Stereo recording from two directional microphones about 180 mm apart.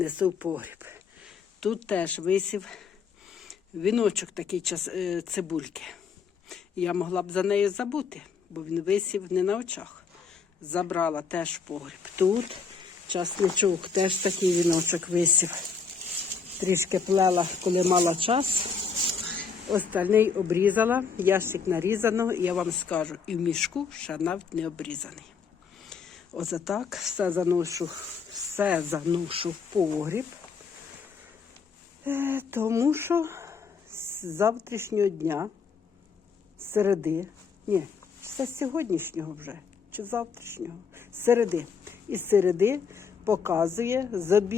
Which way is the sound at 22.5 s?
5° left (ahead or behind).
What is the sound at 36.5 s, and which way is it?
Speech, 15° right (ahead or behind).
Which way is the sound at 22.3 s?
10° right (ahead or behind).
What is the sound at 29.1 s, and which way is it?
Speech, 30° right (ahead or behind).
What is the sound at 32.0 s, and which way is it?
Speech, 10° right (ahead or behind).